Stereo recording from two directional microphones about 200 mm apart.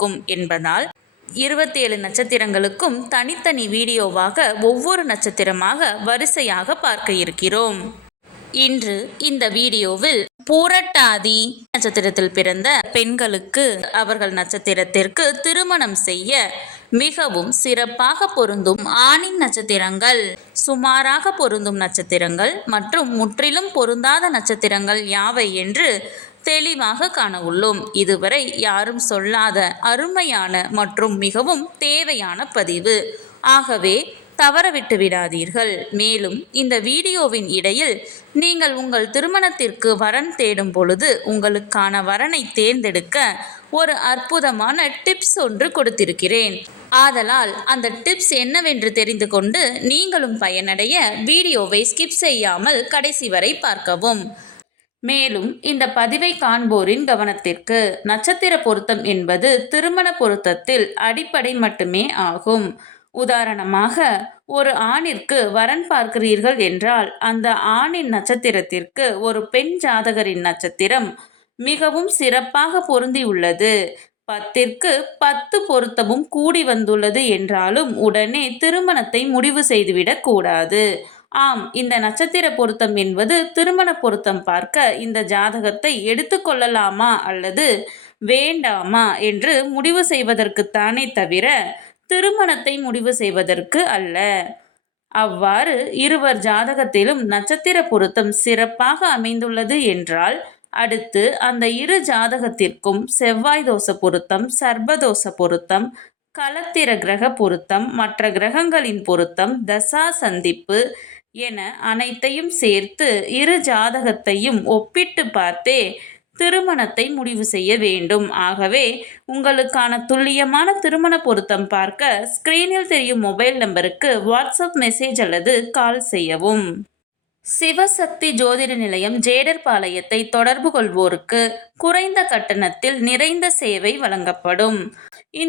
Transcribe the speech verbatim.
இருக்கும் என்பதால் இருபத்தி ஏழு நட்சத்திரங்களுக்கும் தனித்தனி வீடியோவாக ஒவ்வொரு நட்சத்திரமாக வரிசையாக பார்க்க இருக்கிறோம். இன்று இந்த வீடியோவில் பூரட்டாதி நட்சத்திரத்தில் பிறந்த பெண்களுக்கு அவர்கள் நட்சத்திரத்திற்கு திருமணம் செய்ய மிகவும் சிறப்பாக பொருந்தும் ஆணின் நட்சத்திரங்கள், சுமாராக பொருந்தும் நட்சத்திரங்கள் மற்றும் முற்றிலும் பொருந்தாத நட்சத்திரங்கள் யாவை என்று தெளிவாக காண உள்ளோம். இதுவரை யாரும் சொல்லாத அருமையான மற்றும் மிகவும் தேவையான பதிவு. ஆகவே தவறவிட்டு விடாதீர்கள். மேலும் இந்த வீடியோவின் இடையில் நீங்கள் உங்கள் திருமணத்திற்கு வரன் தேடும் பொழுது உங்களுக்கான வரனை தேர்ந்தெடுக்க ஒரு அற்புதமான டிப்ஸ் ஒன்று கொடுத்திருக்கிறேன். ஆதலால் அந்த டிப்ஸ் என்னவென்று தெரிந்து கொண்டு நீங்களும் பயனடைய வீடியோவை ஸ்கிப் செய்யாமல் கடைசி வரை பார்க்கவும். மேலும் இந்த பதிவை காண்போரின் கவனத்திற்கு, நட்சத்திர பொருத்தம் என்பது திருமண பொருத்தத்தில் அடிப்படை மட்டுமே ஆகும். உதாரணமாக, ஒரு ஆணிற்கு வரன் பார்க்கிறீர்கள் என்றால் அந்த ஆணின் நட்சத்திரத்திற்கு ஒரு பெண் ஜாதகரின் நட்சத்திரம் மிகவும் சிறப்பாக பொருந்தியுள்ளது, பத்திற்கு பத்து பொருத்தமும் கூடி வந்துள்ளது என்றாலும் உடனே திருமணத்தை முடிவு செய்துவிடக் கூடாது. ஆம், இந்த நட்சத்திர பொருத்தம் என்பது திருமண பொருத்தம் பார்க்க இந்த ஜாதகத்தை எடுத்துக்கொள்ளலாமா அல்லது வேண்டாமா என்று முடிவு செய்வதற்குத்தானே தவிர திருமணத்தை முடிவு செய்வதற்கு அல்ல. அவ்வாறு இருவர் ஜாதகத்திலும் நட்சத்திர பொருத்தம் சிறப்பாக அமைந்துள்ளது என்றால் அடுத்து அந்த இரு ஜாதகத்திற்கும் செவ்வாய் தோஷ பொருத்தம், சர்ப்பதோஷ பொருத்தம், களத்திர கிரக பொருத்தம், மற்ற கிரகங்களின் பொருத்தம், தசா சந்திப்பு என அனைத்தையும் சேர்த்து இரு ஜாதகத்தையும் ஒப்பிட்டு பார்த்தே திருமணத்தை முடிவு செய்ய வேண்டும். ஆகவே உங்களுக்கான துல்லியமான திருமண பொருத்தம் பார்க்க ஸ்கிரீனில் தெரியும் மொபைல் நம்பருக்கு வாட்ஸ்அப் மெசேஜ் அல்லது கால் செய்யவும். சிவசக்தி ஜோதிட நிலையம் ஜேடர்பாளையத்தை தொடர்பு கொள்வோருக்கு குறைந்த கட்டணத்தில் நிறைந்த சேவை வழங்கப்படும்.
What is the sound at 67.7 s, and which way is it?
Speech, 35° left (ahead or behind).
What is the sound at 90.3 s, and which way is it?
A woman's voice, 40° left (ahead or behind).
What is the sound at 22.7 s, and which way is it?
Speech, 50° left (ahead or behind).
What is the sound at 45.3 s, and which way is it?
A woman's voice, 45° left (ahead or behind).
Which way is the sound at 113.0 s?
40° left (ahead or behind).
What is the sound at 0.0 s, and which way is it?
A woman's voice, 45° left (ahead or behind).